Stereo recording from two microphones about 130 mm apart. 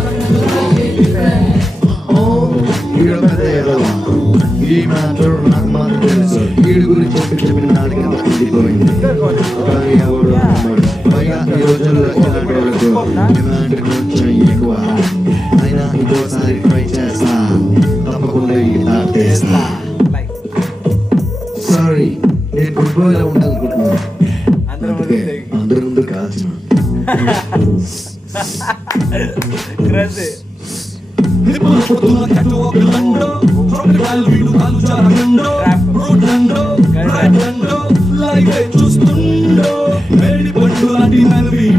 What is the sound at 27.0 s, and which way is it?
Music, 10° left (ahead or behind).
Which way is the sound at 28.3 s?
10° left (ahead or behind).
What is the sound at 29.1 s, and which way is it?
Speech, 20° left (ahead or behind).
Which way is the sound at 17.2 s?
Centre (ahead or behind).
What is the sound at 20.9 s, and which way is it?
Music, centre (ahead or behind).